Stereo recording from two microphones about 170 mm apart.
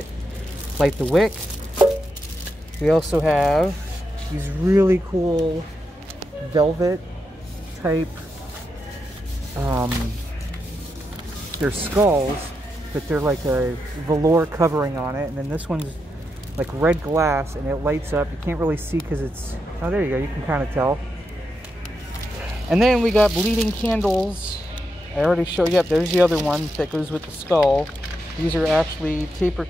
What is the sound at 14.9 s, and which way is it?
Speech, 15° right (ahead or behind).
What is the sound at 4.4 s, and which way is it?
Speech, 15° right (ahead or behind).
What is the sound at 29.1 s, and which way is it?
Speech, 10° left (ahead or behind).